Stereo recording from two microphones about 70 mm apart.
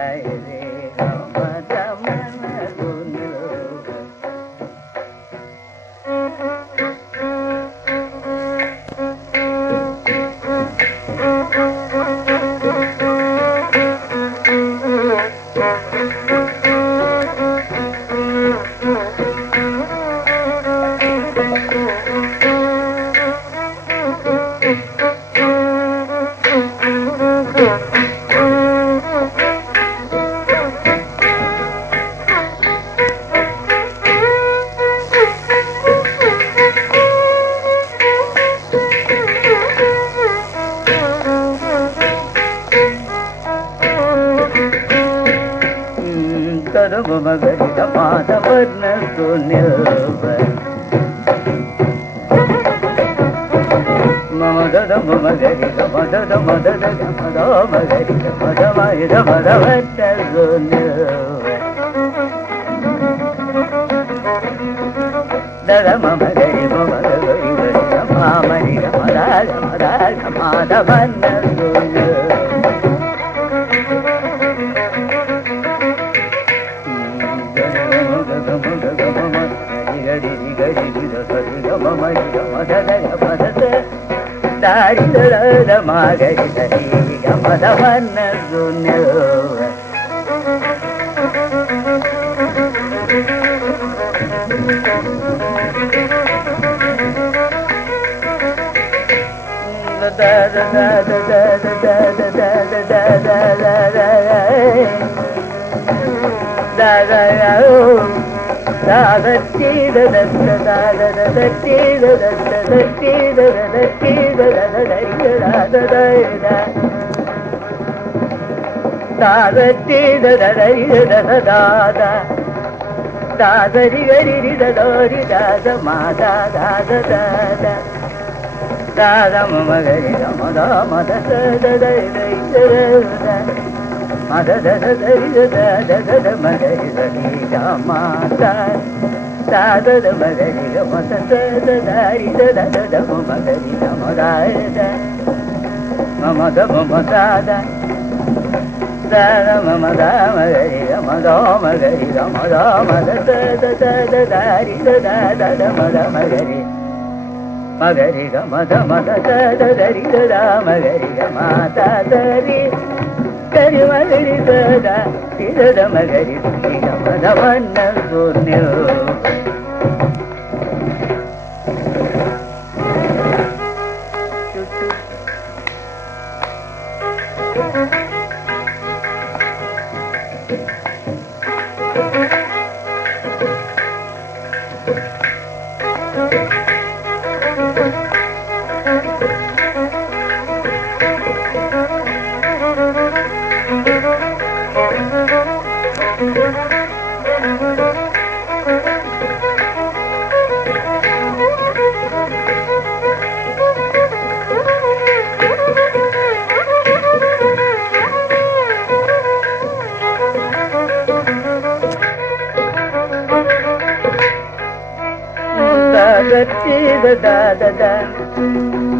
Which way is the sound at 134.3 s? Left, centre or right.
Left.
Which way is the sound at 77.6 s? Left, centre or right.
Left.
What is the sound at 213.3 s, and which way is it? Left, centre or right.
Music, left.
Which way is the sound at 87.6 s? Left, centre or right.
Left.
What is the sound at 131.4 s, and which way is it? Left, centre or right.
Speech, left.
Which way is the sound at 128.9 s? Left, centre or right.
Left.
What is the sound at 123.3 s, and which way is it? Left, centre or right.
Music, left.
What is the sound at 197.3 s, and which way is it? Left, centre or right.
Music, left.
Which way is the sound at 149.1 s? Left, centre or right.
Left.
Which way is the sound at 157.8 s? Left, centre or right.
Left.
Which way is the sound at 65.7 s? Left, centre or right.
Left.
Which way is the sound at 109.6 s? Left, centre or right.
Left.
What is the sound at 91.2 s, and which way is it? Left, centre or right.
Music, left.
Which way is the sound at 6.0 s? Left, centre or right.
Left.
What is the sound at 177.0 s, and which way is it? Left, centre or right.
Music, left.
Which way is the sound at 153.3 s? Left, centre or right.
Left.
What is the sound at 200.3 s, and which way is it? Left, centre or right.
Music, left.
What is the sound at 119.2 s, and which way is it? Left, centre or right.
Music, left.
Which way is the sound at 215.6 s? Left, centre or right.
Left.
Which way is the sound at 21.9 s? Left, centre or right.
Left.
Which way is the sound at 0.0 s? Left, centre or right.
Left.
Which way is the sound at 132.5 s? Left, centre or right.
Left.